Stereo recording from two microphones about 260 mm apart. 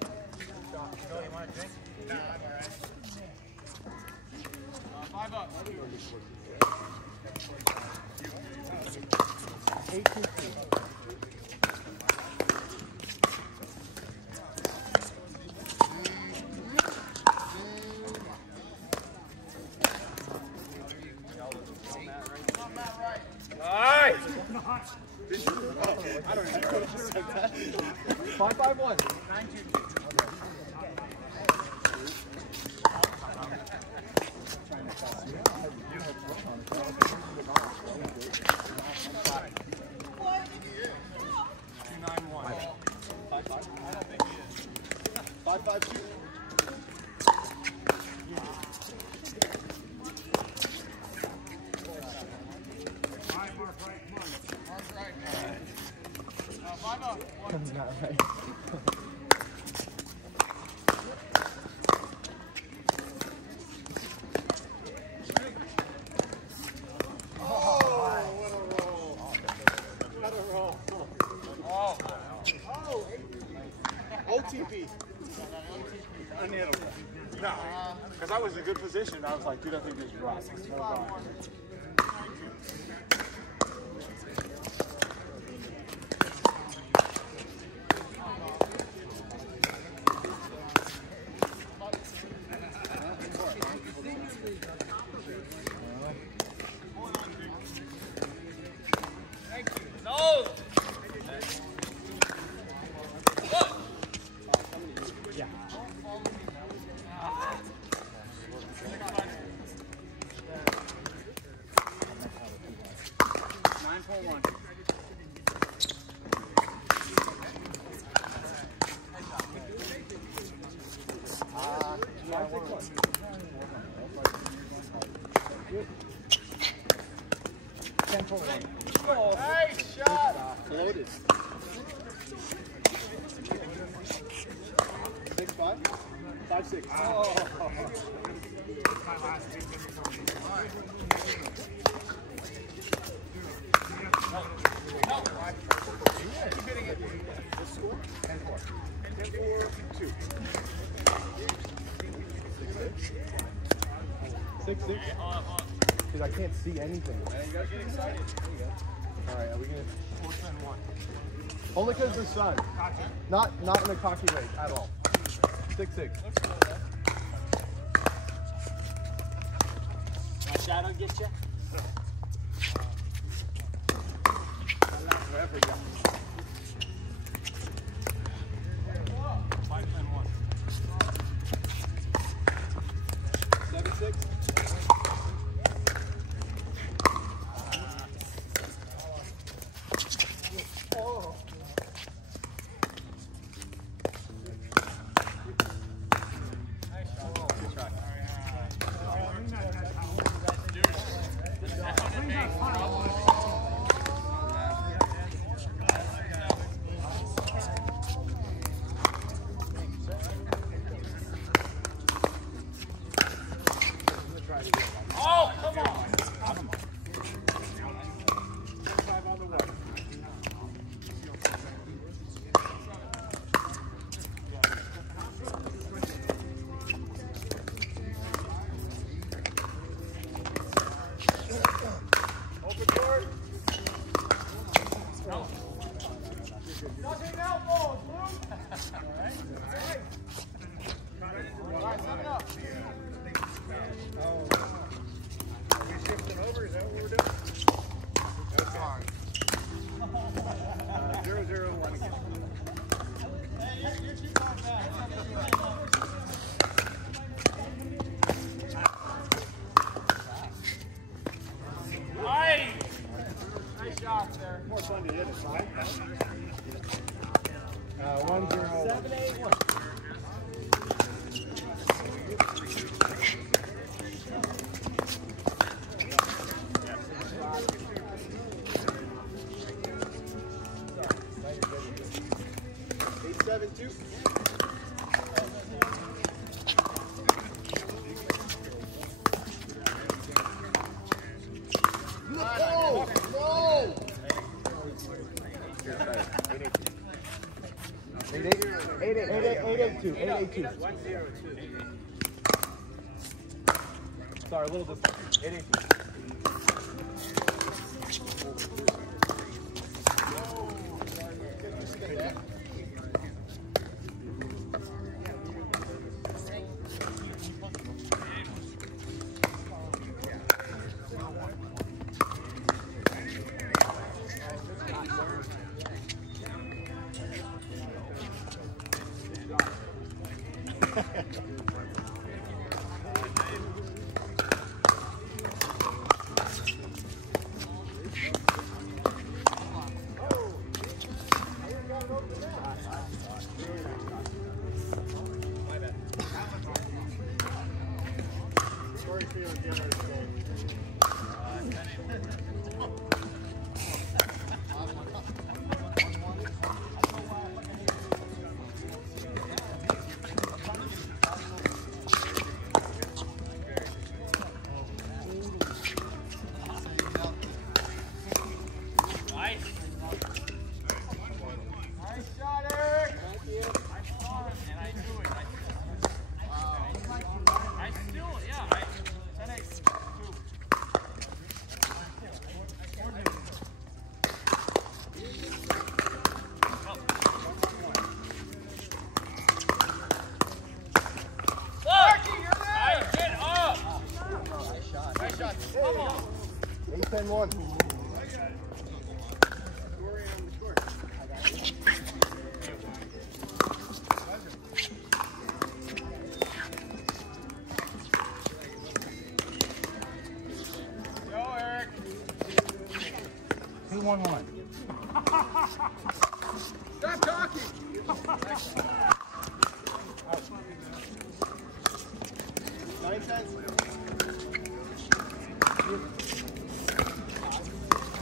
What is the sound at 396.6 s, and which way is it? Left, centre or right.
Run, centre.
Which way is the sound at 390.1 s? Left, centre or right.
Right.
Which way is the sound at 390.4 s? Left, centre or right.
Centre.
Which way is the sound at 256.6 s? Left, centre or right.
Right.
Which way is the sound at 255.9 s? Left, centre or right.
Right.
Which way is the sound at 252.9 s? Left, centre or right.
Right.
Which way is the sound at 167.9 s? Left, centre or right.
Right.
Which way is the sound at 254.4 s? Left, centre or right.
Centre.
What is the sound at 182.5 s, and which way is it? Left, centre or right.
Walk, right.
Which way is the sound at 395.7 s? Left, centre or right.
Right.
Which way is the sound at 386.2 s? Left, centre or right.
Centre.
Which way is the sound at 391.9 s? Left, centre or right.
Centre.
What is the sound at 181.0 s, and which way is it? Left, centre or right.
Music, right.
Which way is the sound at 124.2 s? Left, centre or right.
Centre.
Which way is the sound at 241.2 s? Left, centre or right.
Right.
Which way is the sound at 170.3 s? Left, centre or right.
Right.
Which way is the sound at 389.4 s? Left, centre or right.
Right.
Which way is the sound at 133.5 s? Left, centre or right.
Right.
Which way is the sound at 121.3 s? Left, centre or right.
Centre.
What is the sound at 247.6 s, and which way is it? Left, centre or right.
Walk, right.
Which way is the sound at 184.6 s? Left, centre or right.
Right.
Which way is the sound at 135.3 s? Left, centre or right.
Right.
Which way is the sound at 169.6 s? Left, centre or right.
Right.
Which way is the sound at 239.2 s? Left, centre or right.
Right.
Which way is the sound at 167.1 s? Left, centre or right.
Right.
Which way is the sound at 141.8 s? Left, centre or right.
Centre.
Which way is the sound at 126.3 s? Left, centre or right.
Right.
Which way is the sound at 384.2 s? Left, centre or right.
Centre.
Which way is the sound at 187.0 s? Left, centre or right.
Right.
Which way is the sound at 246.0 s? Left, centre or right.
Right.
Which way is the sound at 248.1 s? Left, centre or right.
Centre.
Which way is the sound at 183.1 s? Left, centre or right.
Right.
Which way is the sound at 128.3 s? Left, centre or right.
Right.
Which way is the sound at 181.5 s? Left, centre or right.
Right.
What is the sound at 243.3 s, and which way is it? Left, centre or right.
Chop, right.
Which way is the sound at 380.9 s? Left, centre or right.
Right.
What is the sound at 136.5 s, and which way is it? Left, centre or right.
Speech, right.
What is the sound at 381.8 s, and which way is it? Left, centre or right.
Basketball bounce, right.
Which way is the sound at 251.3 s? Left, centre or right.
Right.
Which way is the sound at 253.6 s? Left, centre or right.
Right.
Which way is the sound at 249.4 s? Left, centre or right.
Right.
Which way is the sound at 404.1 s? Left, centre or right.
Centre.